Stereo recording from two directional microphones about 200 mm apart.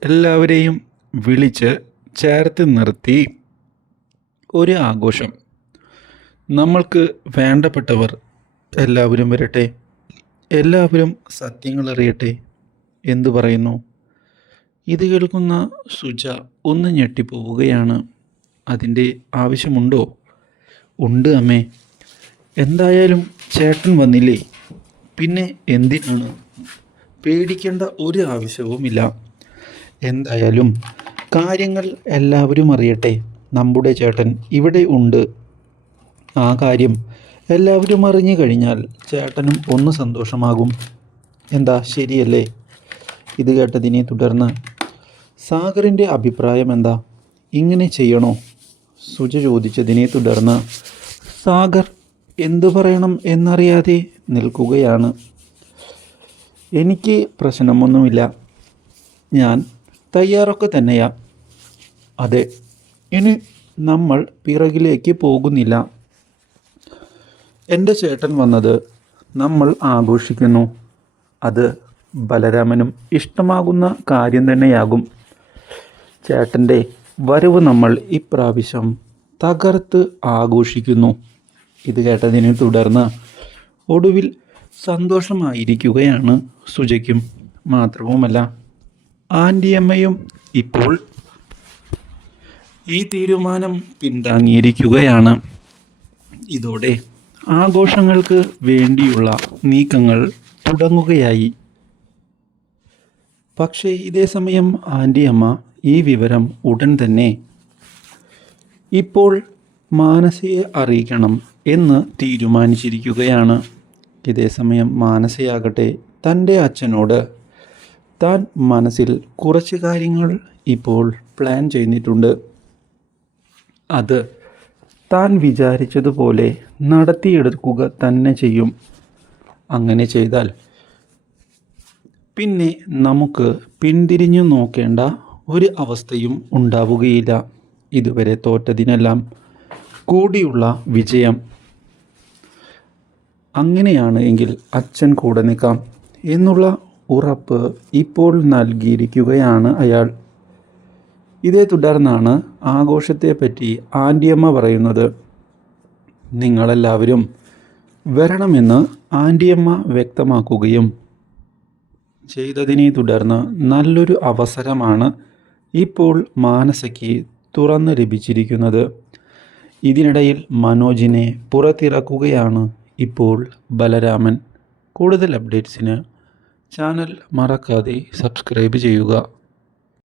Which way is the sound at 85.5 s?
45° right (ahead or behind).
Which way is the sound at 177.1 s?
40° right (ahead or behind).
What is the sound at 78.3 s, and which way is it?
Speech, 20° right (ahead or behind).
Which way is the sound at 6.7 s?
40° right (ahead or behind).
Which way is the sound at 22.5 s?
50° right (ahead or behind).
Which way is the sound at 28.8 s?
40° right (ahead or behind).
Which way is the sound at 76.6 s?
15° right (ahead or behind).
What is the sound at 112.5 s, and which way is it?
Speech, 35° right (ahead or behind).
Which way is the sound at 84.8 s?
25° right (ahead or behind).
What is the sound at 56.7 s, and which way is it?
Speech, 10° right (ahead or behind).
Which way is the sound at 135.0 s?
30° right (ahead or behind).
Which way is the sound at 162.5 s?
35° right (ahead or behind).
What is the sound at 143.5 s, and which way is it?
Speech, 35° right (ahead or behind).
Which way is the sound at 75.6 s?
5° right (ahead or behind).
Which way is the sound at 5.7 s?
40° right (ahead or behind).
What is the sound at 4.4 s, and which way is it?
Speech, 40° right (ahead or behind).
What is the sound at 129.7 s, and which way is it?
A man's voice, 25° right (ahead or behind).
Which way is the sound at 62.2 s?
30° right (ahead or behind).